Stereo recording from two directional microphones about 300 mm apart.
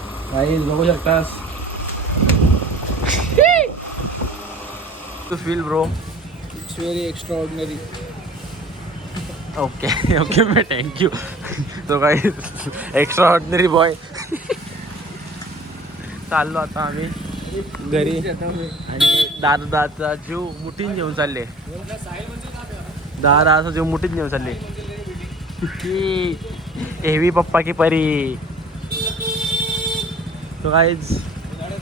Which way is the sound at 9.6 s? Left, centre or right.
Centre.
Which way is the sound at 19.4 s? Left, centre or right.
Centre.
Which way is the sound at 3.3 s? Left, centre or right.
Centre.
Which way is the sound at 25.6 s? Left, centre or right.
Centre.